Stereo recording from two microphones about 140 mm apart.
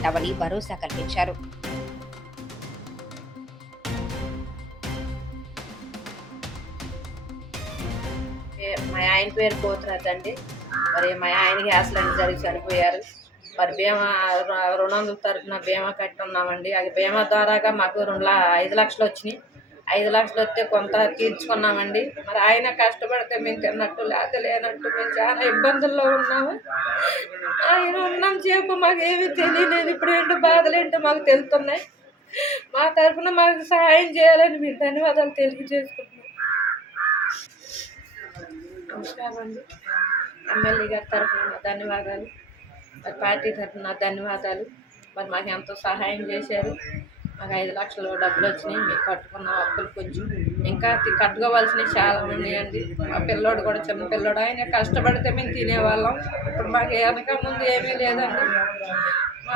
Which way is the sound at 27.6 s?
50° left (ahead or behind).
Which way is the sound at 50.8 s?
40° left (ahead or behind).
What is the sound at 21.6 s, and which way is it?
A woman's voice, 50° left (ahead or behind).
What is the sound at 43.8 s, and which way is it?
A woman's voice, 45° left (ahead or behind).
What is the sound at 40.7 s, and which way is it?
A woman's voice, 45° left (ahead or behind).